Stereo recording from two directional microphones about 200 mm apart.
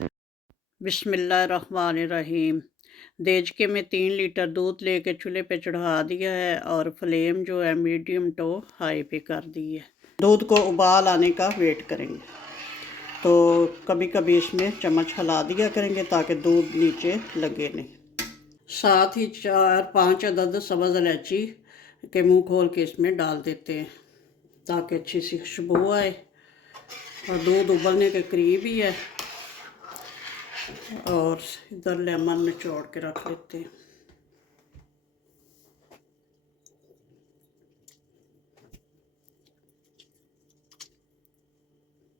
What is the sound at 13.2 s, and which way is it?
Speech, 15° left (ahead or behind).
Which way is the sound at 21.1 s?
50° left (ahead or behind).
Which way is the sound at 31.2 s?
60° left (ahead or behind).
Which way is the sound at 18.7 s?
50° left (ahead or behind).